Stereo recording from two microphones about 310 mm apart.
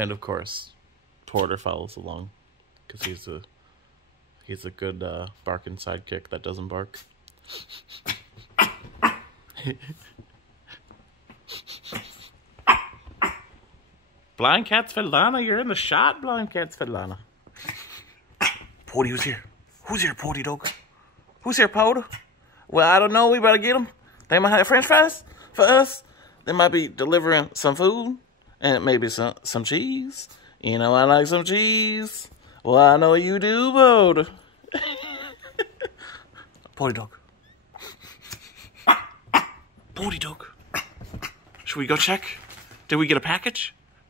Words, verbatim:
And of course, Porter follows along because he's a he's a good uh, barking sidekick that doesn't bark. Blind Cat Svetlana, you're in the shot, Blind Cat Svetlana. Porty, who's here? Who's here, Porty dog? Who's here, Porter? Well, I don't know. We better get them. They might have French fries for us. They might be delivering some food and maybe some some cheese. You know, I like some cheese. Well, I know you do, Porter. Porty dog. Porty dog. Should we go check? Did we get a package?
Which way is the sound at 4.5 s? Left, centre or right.
Centre.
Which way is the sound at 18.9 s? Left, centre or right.
Centre.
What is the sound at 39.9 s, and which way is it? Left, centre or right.
Dog, centre.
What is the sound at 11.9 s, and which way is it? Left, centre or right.
Dog, centre.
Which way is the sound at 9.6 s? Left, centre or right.
Centre.